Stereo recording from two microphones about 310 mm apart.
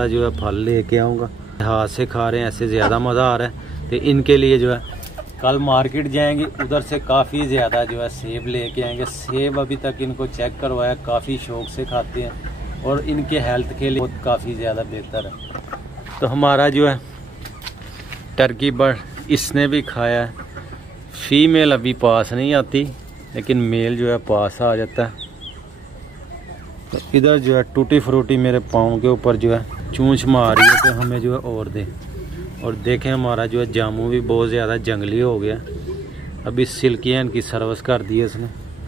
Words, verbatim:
जो है फल लेके आऊँगा। हाथ से खा रहे हैं ऐसे ज़्यादा मज़ा आ रहा है। तो इनके लिए जो है कल मार्केट जाएंगे, उधर से काफ़ी ज़्यादा जो है सेब लेके आएंगे। सेब अभी तक इनको चेक करवाया, काफ़ी शौक से खाते हैं और इनके हेल्थ के लिए काफ़ी ज़्यादा बेहतर है। तो हमारा जो है टर्की बर्ड इसने भी खाया है। फीमेल अभी पास नहीं आती लेकिन मेल जो है पास आ जाता है। तो इधर जो है टूटी फ्रूटी मेरे पाँव के ऊपर जो है चूंच मार रही है कि हमें जो है और दे। और देखें हमारा जो है जामू भी बहुत ज़्यादा जंगली हो गया। अभी सिल्कियन की सर्विस कर दी है इसने।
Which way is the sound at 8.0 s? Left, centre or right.
Centre.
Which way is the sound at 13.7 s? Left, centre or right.
Left.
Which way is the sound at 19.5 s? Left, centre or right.
Centre.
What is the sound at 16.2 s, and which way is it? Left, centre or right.
Speech, centre.